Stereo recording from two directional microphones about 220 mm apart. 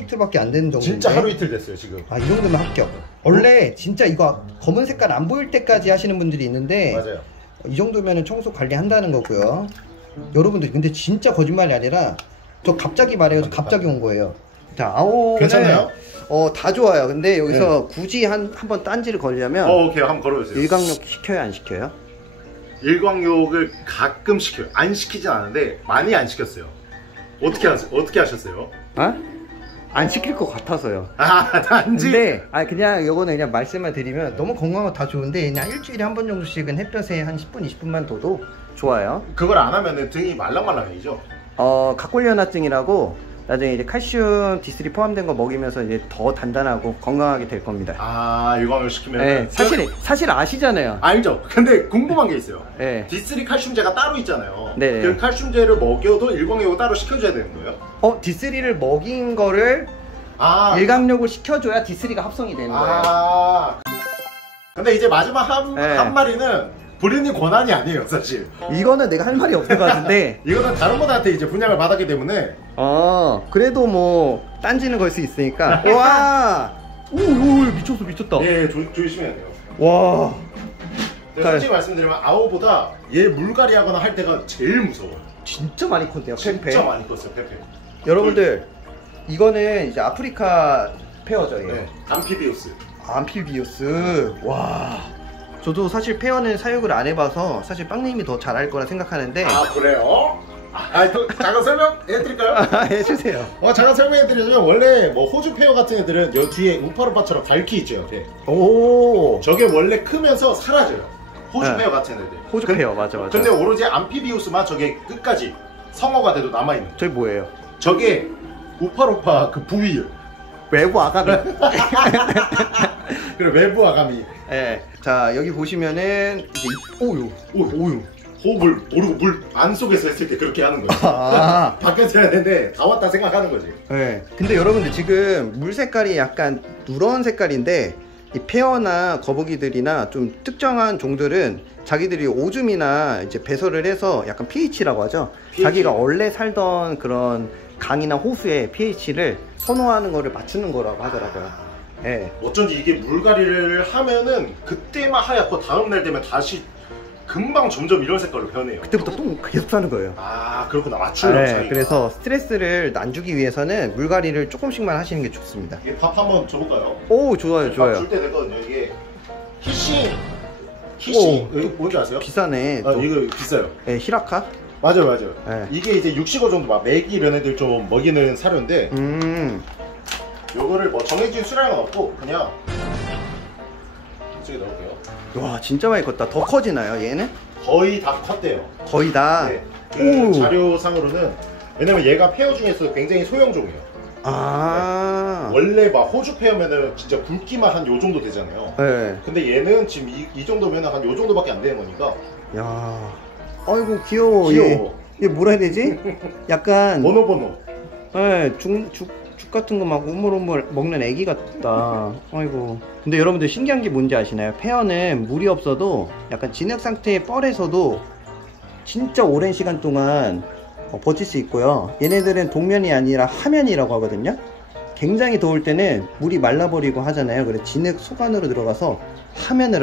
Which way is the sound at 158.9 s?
5° left (ahead or behind).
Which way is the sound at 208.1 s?
10° left (ahead or behind).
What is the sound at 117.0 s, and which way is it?
Speech, 5° right (ahead or behind).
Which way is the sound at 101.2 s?
5° right (ahead or behind).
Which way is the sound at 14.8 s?
5° right (ahead or behind).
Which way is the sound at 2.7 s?
35° left (ahead or behind).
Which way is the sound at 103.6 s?
50° right (ahead or behind).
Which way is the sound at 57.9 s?
5° right (ahead or behind).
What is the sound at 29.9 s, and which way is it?
Speech, 10° left (ahead or behind).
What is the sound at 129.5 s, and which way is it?
Speech, 40° left (ahead or behind).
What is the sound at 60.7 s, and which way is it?
Speech, centre (ahead or behind).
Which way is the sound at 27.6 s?
Centre (ahead or behind).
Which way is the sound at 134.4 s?
Centre (ahead or behind).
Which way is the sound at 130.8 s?
5° left (ahead or behind).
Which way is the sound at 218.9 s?
10° left (ahead or behind).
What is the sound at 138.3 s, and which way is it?
Speech, centre (ahead or behind).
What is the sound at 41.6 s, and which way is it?
Speech, 10° right (ahead or behind).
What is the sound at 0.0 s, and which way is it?
Speech, 35° left (ahead or behind).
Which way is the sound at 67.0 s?
5° left (ahead or behind).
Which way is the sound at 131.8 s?
40° left (ahead or behind).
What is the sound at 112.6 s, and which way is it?
Speech, 5° right (ahead or behind).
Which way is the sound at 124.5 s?
5° right (ahead or behind).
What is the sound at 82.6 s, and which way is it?
Speech, 50° right (ahead or behind).